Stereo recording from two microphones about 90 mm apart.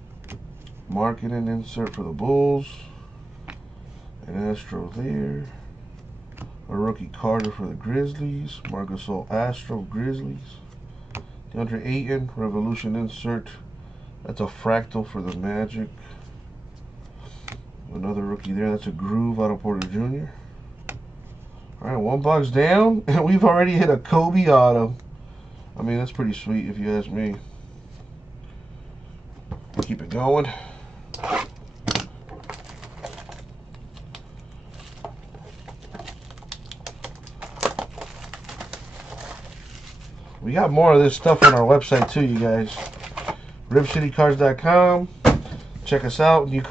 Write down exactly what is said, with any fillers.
Marketing insert for the Bulls. An Astro there. A rookie Carter for the Grizzlies. Marc Gasol Astro Grizzlies. DeAndre Ayton Revolution insert. That's a fractal for the Magic. Another rookie there. That's a Groove out of Porter Junior Alright, one box down, and we've already hit a Kobe auto. I mean, that's pretty sweet if you ask me. Keep it going. We got more of this stuff on our website too, you guys. Rip City Cards dot com. Check us out. You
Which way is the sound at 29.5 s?
Centre (ahead or behind).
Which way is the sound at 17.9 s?
Centre (ahead or behind).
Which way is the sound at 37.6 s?
5° right (ahead or behind).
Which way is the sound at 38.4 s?
5° right (ahead or behind).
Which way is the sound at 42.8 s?
5° right (ahead or behind).